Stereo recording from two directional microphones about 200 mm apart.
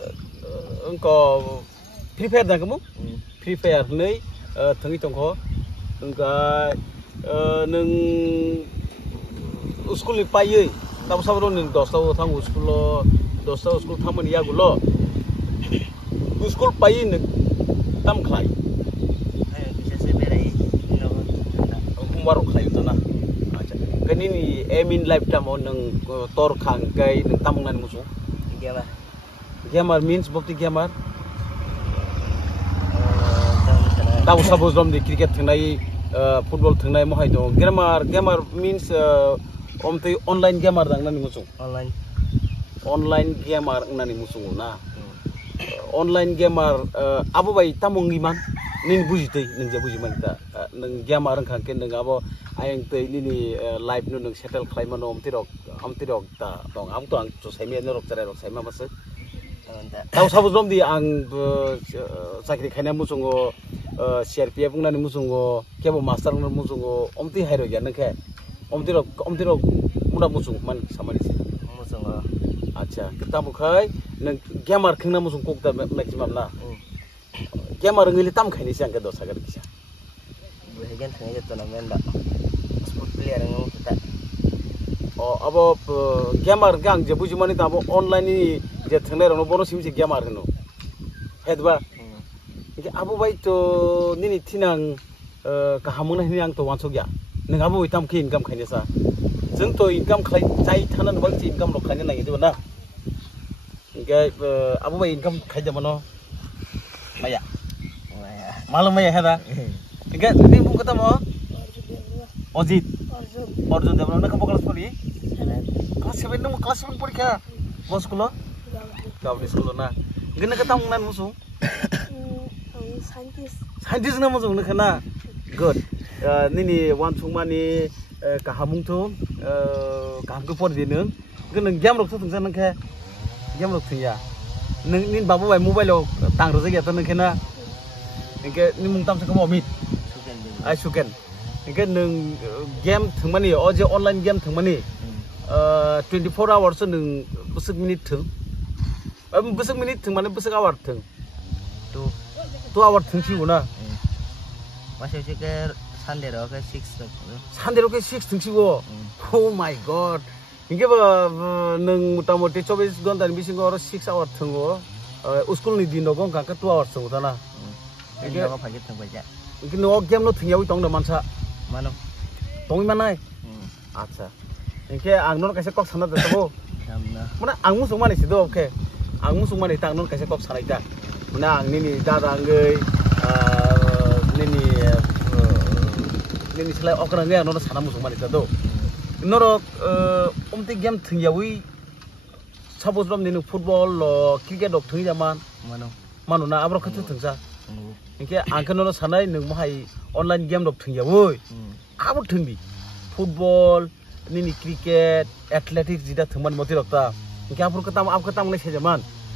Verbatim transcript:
उनको free fire दा कमु फ्री फायर नै थंगि तंखो उनका नों स्कूल नि पायै ताबो साबरो नों दसटा थांगु स्कूल दसटा स्कूल थामनि यागुलो स्कूल पायै नों ताम खाय बिसेसे बेराय होमवर्क खाय तना अच्छा कनि नि एम इन लाइफ टाइम नों तोर खांगाय नों तामनानि मुसु गेमा गेमार मीन्स बक्ति गेमार ताबो साबो जम दि क्रिकेट थंनाय फुटबल थंनाय महाय दं gamer gamer means ओमते online gamer दांनानि मुसु online online gamer नानि मुसु ना ऑनलाइन गेमार आबो बाय तामंगि मान निन बुजितै नों जे बुजिमान ता नों गेमार रंखांके नों आबो आयंतै निनि लाइफ नु नों सेटल खालायमानो ओमते रक ओमते रक ता दं आं तो आं तो साइमेनो रक तरे रक साइमा बासो ताव साबो जम दि आं साख्रि खायना मुसुङो सीआरपीएफ बुंनानै मुसुङो केबो मास्टार बुंनानै मुसुङो ओमते हायरो गया नखे ओमते रक ओमते रक मुना मुसुङ मान सामानि मुसुङो अच्छा ताबो खाय नों गेमार खंना मुसुङ कोकता मैक्सिमम ना गेमार ngili tam खायनि सिगां गद सागर किसा बहेगेन थंनाय जतना मेनदा स्पोर्ट प्लेयार ngौ ता अ अब गेमार गां जे बुजिमानि ताबो ऑनलाइन नि जे थंनाय रनो बनो सिमसे गेमार हनो हेदबा के आबो बाय तो निनि थिनां काहामना हिनि आं तो वानसो गया नों आबो इताम के इनकाम खायने सा जों तो इनकाम खाय जाय थाना नबा जे इनकाम ल खायने नागि देबा ना के आबो बाय इनकाम खाय देबनो माया मालूम है हेदा ठीक है नी बुक कता मो अजित अर्जुन देबनो ना कब क्लास पढ़ी क्लास सेवन नु क्लास सेवन परीक्षा वो स्कूल गावनि स्कूल ना गने कता मुनान मुसु साइंटिस्ट साइंटिस्ट ना मुसु न खना गुड निनि वान सुमानि काहामुं तो काहामखौ पढ़दि नों गने गेम रख थंजा नखे गेम रख थैया नों निन बाबु बाय मोबाइलाव तांग्रो जायगा त नखेना इनके निमुं तामसे खमो अमित आइ सुकेन इनके नों गेम थंमानि अ जे ऑनलाइन गेम थंमानि twenty-four hours नों बसक मिनिट थं बसक मिनिट थं माने बसक आवर थं तो two hour थंसि उना मासे के संडे रो के six संडे रो के six थंसि go oh my God इनके नों मोटामोटी twenty-four घंटानि बिसिङाव आरो six hour थंगो स्कूल नि दिन दं का two hours थंगो थाना इनके न फागे थंबाय जा इनके न गेम न थंयाव दं न मानसा मानो दंइ मानाय अच्छा इनके आंनो कैसे कक साना दतबो माने आं मुसुं मानिसि दो ओके आं मुसुं मानि ता आंनो कैसे कक सानाय दा माने आंनि नि दादा आंगै निनि निनि सलाय अकरांगै आंनो साना मुसुं मानि दो नरो ओमते गेम थंयावै सपोज रम निनु फुटबल क्रिकेट दक थंइ जामान मानो मानो ना आब्र खथु थंजा इनके आंखनो सानाय नों माहाय ऑनलाइन गेम दक थंयावै आबो थंबि फुटबल निनि क्रिकेट एथलेटिक्स जिदा थंमान मति रक्ता इनके आपुर कताम आप कताम नै सेजमान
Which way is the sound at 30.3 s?
30° left (ahead or behind).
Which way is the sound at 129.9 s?
Centre (ahead or behind).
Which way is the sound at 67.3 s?
30° left (ahead or behind).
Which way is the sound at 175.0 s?
10° right (ahead or behind).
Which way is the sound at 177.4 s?
10° right (ahead or behind).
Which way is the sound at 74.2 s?
25° left (ahead or behind).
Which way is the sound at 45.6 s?
10° left (ahead or behind).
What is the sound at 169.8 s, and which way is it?
Speech, 15° right (ahead or behind).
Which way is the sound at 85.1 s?
5° left (ahead or behind).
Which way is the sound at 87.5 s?
10° left (ahead or behind).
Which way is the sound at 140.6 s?
5° right (ahead or behind).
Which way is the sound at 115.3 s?
10° left (ahead or behind).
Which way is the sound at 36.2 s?
25° left (ahead or behind).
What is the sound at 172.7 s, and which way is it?
Speech, 5° right (ahead or behind).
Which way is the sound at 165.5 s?
5° right (ahead or behind).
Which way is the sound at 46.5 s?
30° left (ahead or behind).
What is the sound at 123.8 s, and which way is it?
Speech, 5° right (ahead or behind).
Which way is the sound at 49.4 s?
30° left (ahead or behind).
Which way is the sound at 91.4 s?
30° left (ahead or behind).